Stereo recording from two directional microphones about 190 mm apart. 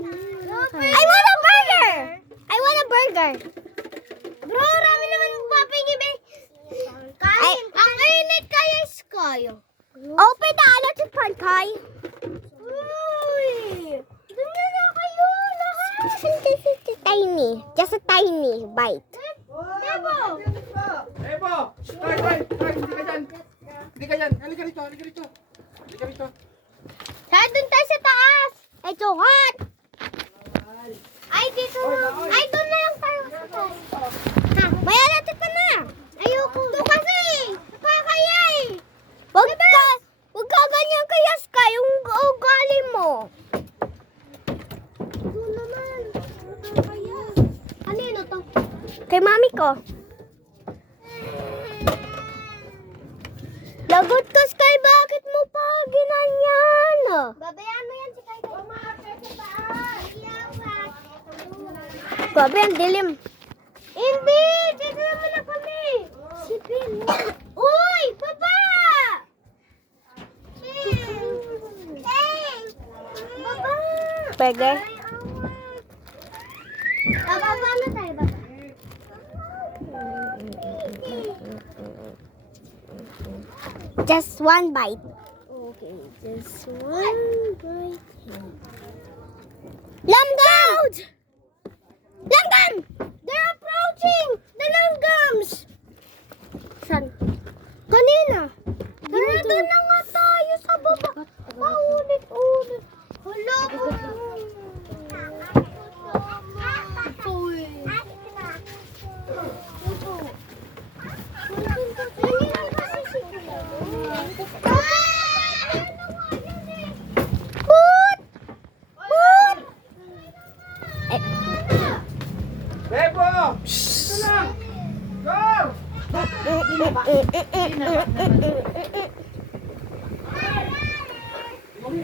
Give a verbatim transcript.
I want a burger! I want a burger! Bro, rami naman papigibig. Ay, ang init kaya iskayo. Open the other part, Kai. Uy! Doon na kayo lahat. This is a tiny. Just a tiny bite. Bebo! Bebo! Kai, Kai, Kai, hindi ka dyan. Hindi ka dyan. Halika rito, halika rito. Halika rito. Saan doon tayo sa taas? It's so hot. Ay, dito na. Ay, doon na lang tayo sa taas. Ha, maya natin pa na. Ayoko. Ito kasi. Pakayay. Huwag ka, huwag ka ganyan kaya Sky, yung ugali mo. Doon naman. Pakayay. Ano yun ito? Kay mami ko. Lagot ka Sky, bakit mo pa ginanyan? Babayaan mo yan si Sky. Umakit sa taas. Grabe, ang dilim. Hindi! Dito naman na kami! Sipin mo. Uy! Baba! Baba! Pwede? Bababa na tayo, baba. Just one bite. Okay, just one bite. Langgam! Langgam! They're approaching! The langgams! Saan? Kanina. Dito na nga tayo sa baba. Paulit-ulit. Hala ko. Uy. Bebo! Ito lang! Go!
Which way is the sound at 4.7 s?
40° left (ahead or behind).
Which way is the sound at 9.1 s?
50° left (ahead or behind).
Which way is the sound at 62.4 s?
10° left (ahead or behind).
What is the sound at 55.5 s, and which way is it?
Child singing, 25° left (ahead or behind).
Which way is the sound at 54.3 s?
35° left (ahead or behind).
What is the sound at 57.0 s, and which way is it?
Babbling, 25° left (ahead or behind).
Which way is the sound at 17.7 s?
15° left (ahead or behind).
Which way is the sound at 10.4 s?
25° right (ahead or behind).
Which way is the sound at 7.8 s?
45° left (ahead or behind).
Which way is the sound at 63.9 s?
10° right (ahead or behind).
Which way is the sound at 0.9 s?
10° left (ahead or behind).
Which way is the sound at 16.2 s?
30° left (ahead or behind).